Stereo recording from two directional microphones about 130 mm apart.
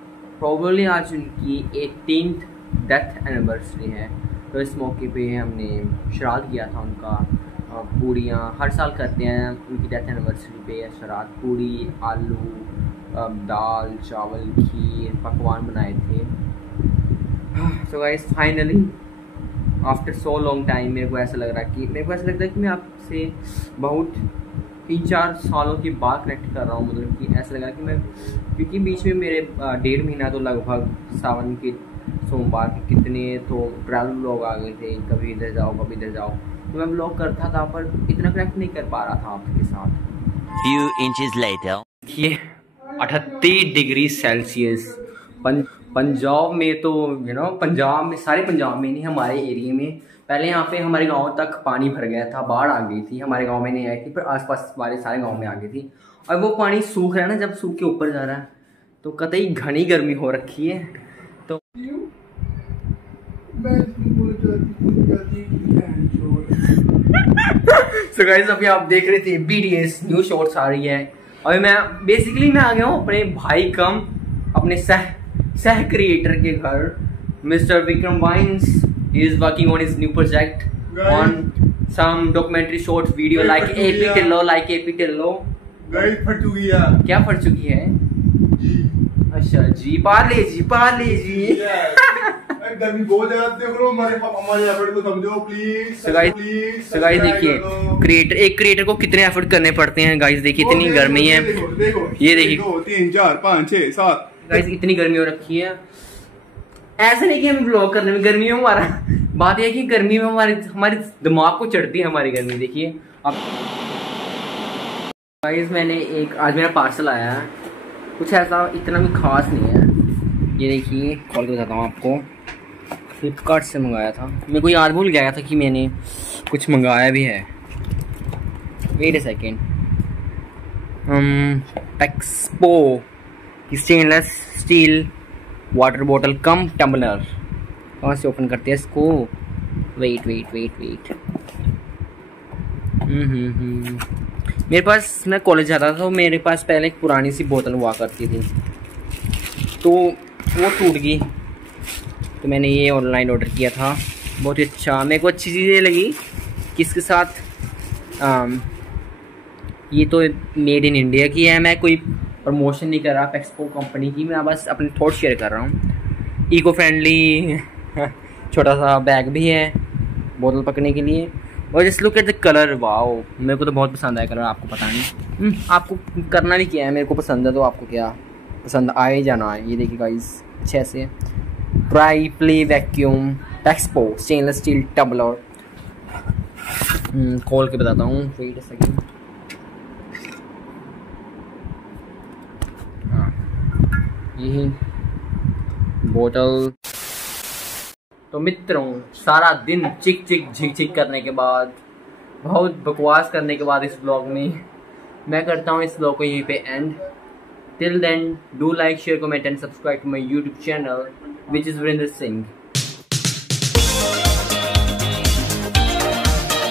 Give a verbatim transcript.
Probably आज उनकी eighteenth death anniversary है, तो इस मौके पे हमने श्राद्ध किया था उनका। पूड़ियाँ हर साल करते हैं उनकी डेथ एनिवर्सरी पे श्राद्ध, पूड़ी, आलू, दाल, चावल, खीर, पकवान बनाए थे। So guys finally after so long time मेरे को ऐसा लग रहा कि मेरे को ऐसा लगता है कि मैं आपसे बहुत तीन चार सालों के बाद कनेक्ट कर रहा हूँ। मतलब कि ऐसा लगा कि मैं, क्योंकि बीच में मेरे डेढ़ महीना तो लगभग सावन के सोमवार के कितने तो ट्रैवल व्लॉग आ गए थे, कभी इधर जाओ कभी इधर जाओ, तो मैं व्लॉग करता था पर इतना कनेक्ट नहीं कर पा रहा था आपके साथ। Few inches later, ये अठत्तीस डिग्री सेल्सियस पं, पंजाब में तो यू नो पंजाब में, सारे पंजाब में नहीं, हमारे एरिया में पहले यहाँ पे हमारे गांव तक पानी भर गया था, बाढ़ आ गई थी। हमारे गांव में नहीं आई थी पर आसपास वाले सारे गांव में आ गई थी। और वो पानी सूख रहा है ना, जब सूख के ऊपर जा रहा है तो कतई घनी गर्मी हो रखी है। तो so guys, अभी आप देख रहे थे B D S new shorts आ रही है। अभी मैं बेसिकली मैं आ गया हूँ अपने भाई कम अपने सह सह क्रिएटर के घर, mister Vikram wines. He is working on his new project guys, on some documentary short video like A P Tillo, like A P Tillo. Guys फट चुकी है। क्या फट चुकी है? जी। अच्छा जी, पाले जी, पाले जी। गर्मी बहुत ज्यादा, देख लो हमारे हमारे एफर्ट को समझो please. So guys, so guys देखिए क्रिएटर, एक क्रिएटर को कितने एफर्ट करने पड़ते हैं गाइस। देखिए इतनी गर्मी है, ये देखिए दो तीन चार पाँच छह सात गाइस, इतनी गर्मी हो रखी है। ऐसा नहीं कि हमें ब्लॉग करने में गर्मी में हमारा, बात यह है कि गर्मी में हमारे हमारे दिमाग को चढ़ती है हमारी गर्मी। देखिए अब गाइस, मैंने एक आज मेरा पार्सल आया है, कुछ ऐसा इतना भी खास नहीं है। ये देखिए कॉल कर बताता हूँ आपको, फ्लिपकार्ट से मंगाया था। मेरे को याद भूल गया था कि मैंने कुछ मंगाया भी है। वेट ए सेकेंड, टेक्सपो की स्टेनलेस स्टील वाटर बॉटल कम टम्बलर। कहाँ से ओपन करते हैं इसको? वेट वेट वेट वेट हम्म हम्म हम्म मेरे पास, मैं कॉलेज जाता था तो मेरे पास पहले एक पुरानी सी बोतल हुआ करती थी, तो वो टूट गई, तो मैंने ये ऑनलाइन ऑर्डर किया था। बहुत ही अच्छा, मेरे को अच्छी चीज़ ये लगी कि इसके साथ आम, ये तो मेड इन इंडिया की है। मैं कोई प्रमोशन नहीं कर रहा टेक्सपो कंपनी की, मैं बस अपने थॉट शेयर कर रहा हूँ। इको फ्रेंडली छोटा सा बैग भी है बोतल पकड़ने के लिए। और just look at the colour, wow मेरे को तो बहुत पसंद आया कलर। आपको पता नहीं, आपको करना भी क्या है, मेरे को पसंद है तो आपको क्या पसंद आए जाना है। ये देखिए गाइस, अच्छे से try play vacuum टेक्सपो stainless steel tumbler. खोल के बताता हूँ, वेट अ सेकंड। यही बोतल। तो मित्रों, सारा दिन चिक चिक झिक झिक करने के बाद, बहुत बकवास करने के बाद इस ब्लॉग में मैं करता हूँ इस ब्लॉग को यहीं पे and. Till then do like share comment and subscribe to my YouTube channel which is Virendra Singh.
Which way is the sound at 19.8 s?
10° left (ahead or behind).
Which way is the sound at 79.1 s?
Centre (ahead or behind).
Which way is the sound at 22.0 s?
10° left (ahead or behind).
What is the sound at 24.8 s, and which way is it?
A man's voice, 10° left (ahead or behind).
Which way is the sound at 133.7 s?
15° left (ahead or behind).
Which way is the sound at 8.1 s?
5° left (ahead or behind).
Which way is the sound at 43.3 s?
5° left (ahead or behind).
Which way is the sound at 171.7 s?
20° left (ahead or behind).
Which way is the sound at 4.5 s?
10° left (ahead or behind).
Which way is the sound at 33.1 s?
10° left (ahead or behind).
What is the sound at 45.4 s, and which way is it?
Speech, 20° left (ahead or behind).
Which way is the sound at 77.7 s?
Centre (ahead or behind).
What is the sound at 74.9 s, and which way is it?
Speech, 10° left (ahead or behind).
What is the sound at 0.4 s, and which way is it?
Speech, 5° left (ahead or behind).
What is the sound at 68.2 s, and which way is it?
Speech, 5° left (ahead or behind).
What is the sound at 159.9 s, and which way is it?
A man's voice, centre (ahead or behind).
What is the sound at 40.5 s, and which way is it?
Speech, centre (ahead or behind).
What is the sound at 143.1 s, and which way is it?
Speech, 5° left (ahead or behind).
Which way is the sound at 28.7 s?
10° left (ahead or behind).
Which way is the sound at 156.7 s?
Centre (ahead or behind).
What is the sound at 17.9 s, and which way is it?
A man's voice, 10° left (ahead or behind).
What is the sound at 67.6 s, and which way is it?
Bow-wow, 25° left (ahead or behind).